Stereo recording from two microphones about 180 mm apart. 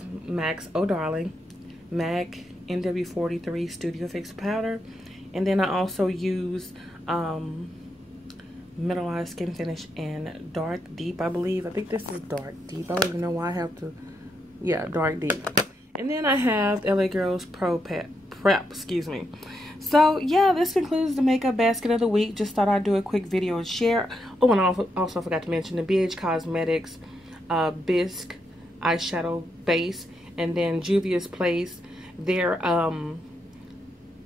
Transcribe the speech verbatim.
MAC's Oh Darling, MAC N W forty-three Studio Fix Powder, and then I also use um, Mineralized Skin Finish in Dark Deep, I believe. I think this is Dark Deep. I don't even know why I have to, yeah, Dark Deep. And then I have L A Girls Pro Prep, Prep, excuse me. So, yeah, this concludes the makeup basket of the week. Just thought I'd do a quick video and share. Oh, and I also forgot to mention the B H Cosmetics uh, Bisque eyeshadow base, and then Juvia's Place, their um,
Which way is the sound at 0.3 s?
5° right (ahead or behind).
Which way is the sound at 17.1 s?
Centre (ahead or behind).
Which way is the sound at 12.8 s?
15° right (ahead or behind).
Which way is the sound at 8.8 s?
Centre (ahead or behind).